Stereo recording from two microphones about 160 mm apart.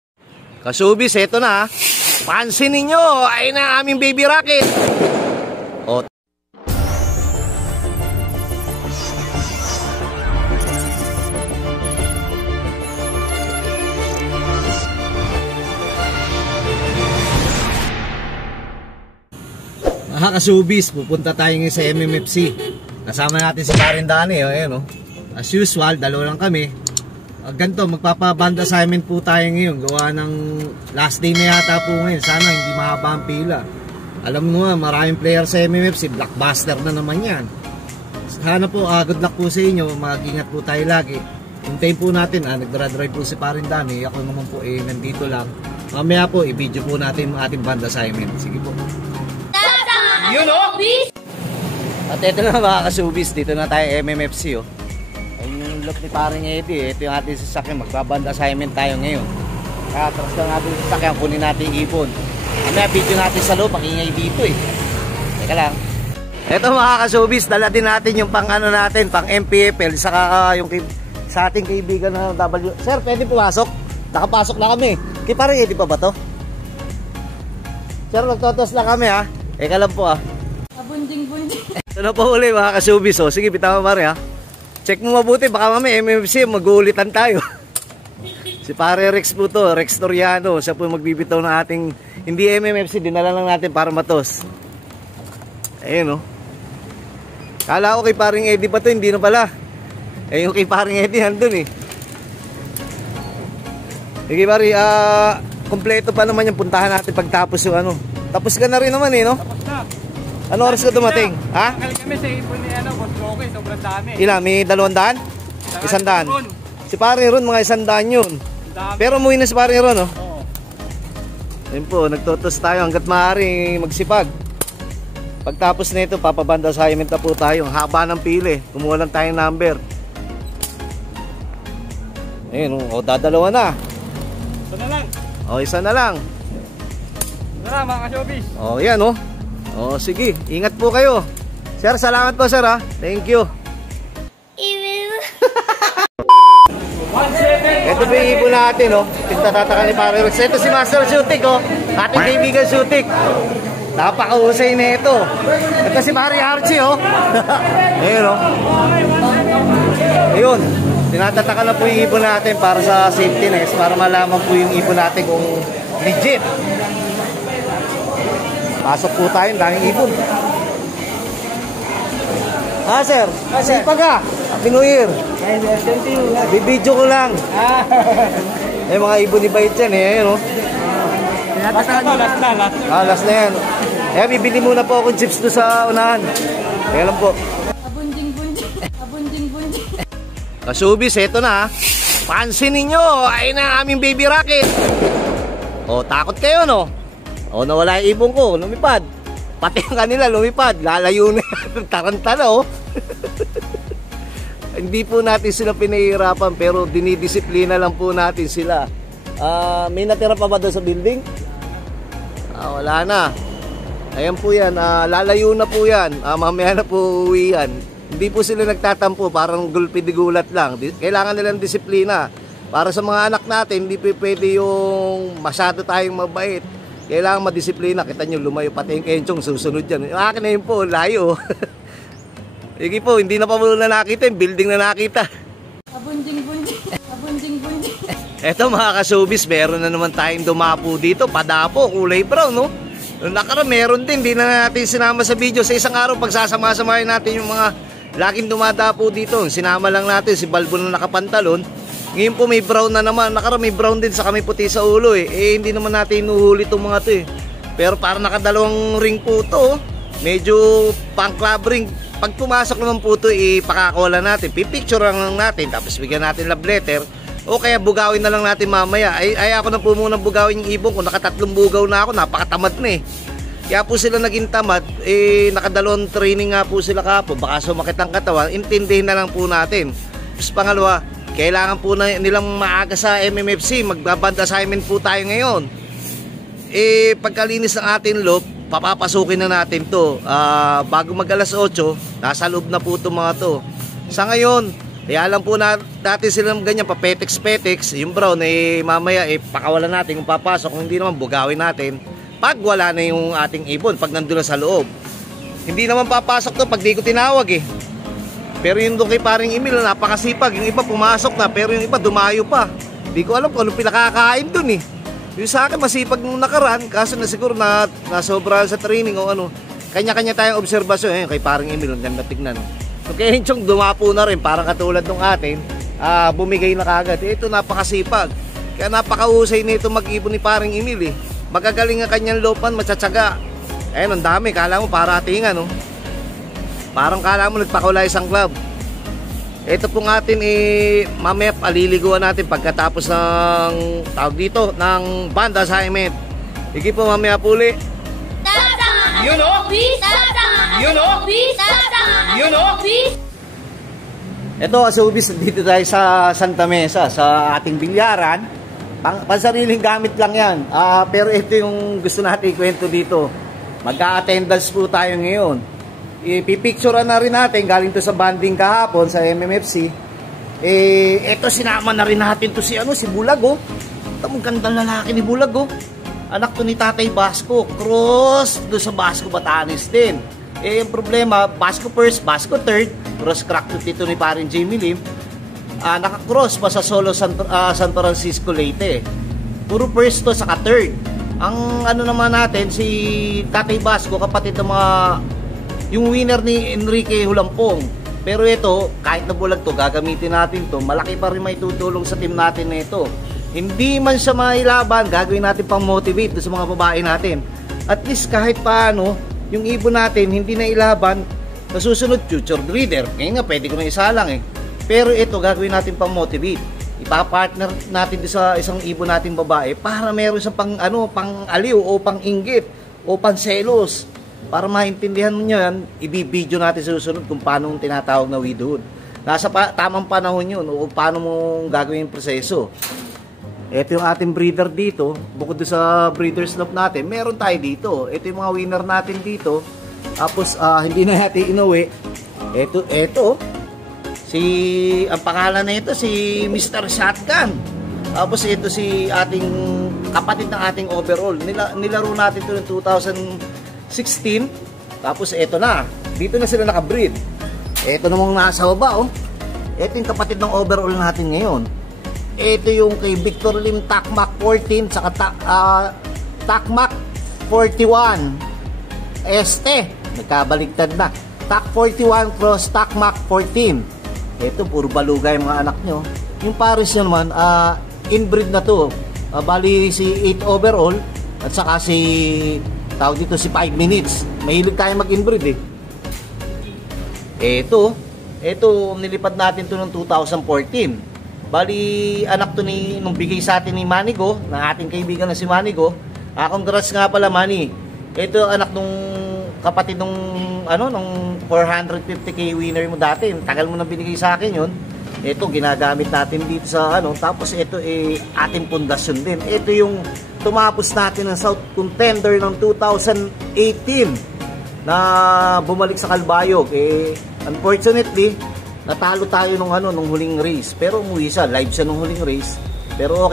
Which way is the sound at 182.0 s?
35° left (ahead or behind).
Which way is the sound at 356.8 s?
5° right (ahead or behind).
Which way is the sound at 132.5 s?
5° left (ahead or behind).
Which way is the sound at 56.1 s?
10° right (ahead or behind).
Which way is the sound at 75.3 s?
15° left (ahead or behind).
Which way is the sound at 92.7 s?
10° right (ahead or behind).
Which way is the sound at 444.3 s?
5° left (ahead or behind).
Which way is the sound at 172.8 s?
15° left (ahead or behind).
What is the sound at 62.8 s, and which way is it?
Speech, centre (ahead or behind).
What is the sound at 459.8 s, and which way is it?
Speech, 20° left (ahead or behind).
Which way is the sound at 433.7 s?
15° left (ahead or behind).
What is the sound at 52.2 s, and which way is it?
Speech, centre (ahead or behind).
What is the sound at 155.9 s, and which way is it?
Speech, 15° left (ahead or behind).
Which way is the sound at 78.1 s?
25° left (ahead or behind).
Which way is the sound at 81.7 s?
Centre (ahead or behind).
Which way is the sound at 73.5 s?
20° left (ahead or behind).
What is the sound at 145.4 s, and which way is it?
Giggle, 10° left (ahead or behind).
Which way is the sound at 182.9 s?
10° left (ahead or behind).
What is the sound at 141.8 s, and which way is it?
Speech, 15° left (ahead or behind).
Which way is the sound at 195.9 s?
5° left (ahead or behind).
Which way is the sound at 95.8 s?
10° left (ahead or behind).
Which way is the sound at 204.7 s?
10° left (ahead or behind).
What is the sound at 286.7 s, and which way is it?
A man's voice, centre (ahead or behind).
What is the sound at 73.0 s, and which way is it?
Speech, 35° left (ahead or behind).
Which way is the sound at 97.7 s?
Centre (ahead or behind).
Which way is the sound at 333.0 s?
Centre (ahead or behind).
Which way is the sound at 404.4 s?
5° left (ahead or behind).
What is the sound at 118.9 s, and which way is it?
Speech, centre (ahead or behind).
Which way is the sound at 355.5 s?
5° left (ahead or behind).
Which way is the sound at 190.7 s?
Centre (ahead or behind).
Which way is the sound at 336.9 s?
Centre (ahead or behind).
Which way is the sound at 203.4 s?
Centre (ahead or behind).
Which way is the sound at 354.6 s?
15° left (ahead or behind).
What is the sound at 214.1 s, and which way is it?
Speech, centre (ahead or behind).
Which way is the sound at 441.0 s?
40° left (ahead or behind).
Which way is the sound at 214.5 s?
20° left (ahead or behind).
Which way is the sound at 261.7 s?
Centre (ahead or behind).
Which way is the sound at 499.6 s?
5° left (ahead or behind).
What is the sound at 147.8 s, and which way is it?
Speech, centre (ahead or behind).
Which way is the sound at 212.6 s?
Centre (ahead or behind).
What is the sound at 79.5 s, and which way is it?
Speech, centre (ahead or behind).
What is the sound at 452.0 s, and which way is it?
Music, centre (ahead or behind).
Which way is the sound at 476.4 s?
30° left (ahead or behind).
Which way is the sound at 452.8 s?
Centre (ahead or behind).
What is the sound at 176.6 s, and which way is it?
A man's voice, 10° left (ahead or behind).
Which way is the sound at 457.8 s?
20° left (ahead or behind).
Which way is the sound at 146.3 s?
Centre (ahead or behind).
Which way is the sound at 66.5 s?
Centre (ahead or behind).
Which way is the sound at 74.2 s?
35° left (ahead or behind).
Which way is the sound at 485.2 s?
40° left (ahead or behind).